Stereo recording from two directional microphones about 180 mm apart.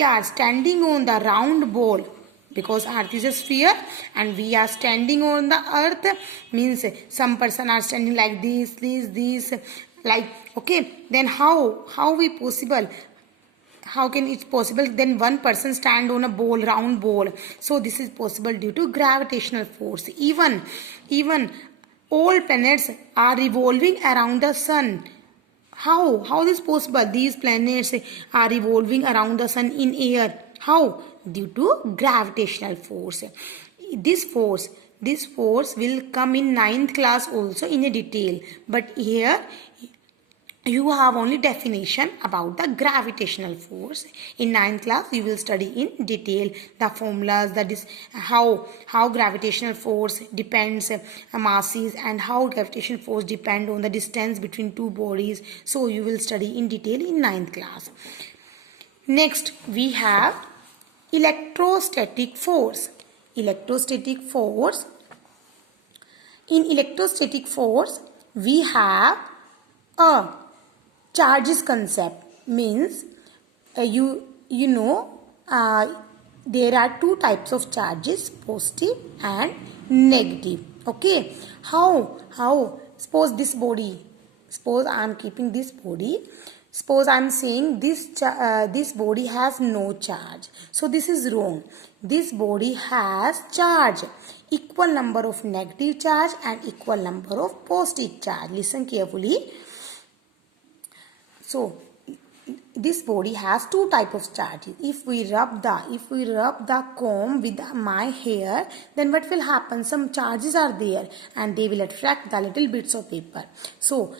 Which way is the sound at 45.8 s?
20° right (ahead or behind).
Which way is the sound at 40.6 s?
20° right (ahead or behind).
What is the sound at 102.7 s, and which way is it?
A woman's voice, 20° right (ahead or behind).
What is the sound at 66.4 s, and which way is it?
A woman's voice, 25° right (ahead or behind).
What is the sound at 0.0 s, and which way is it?
A woman's voice, 20° right (ahead or behind).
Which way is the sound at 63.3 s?
30° right (ahead or behind).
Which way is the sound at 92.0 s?
20° right (ahead or behind).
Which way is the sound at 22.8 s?
25° right (ahead or behind).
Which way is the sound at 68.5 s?
25° right (ahead or behind).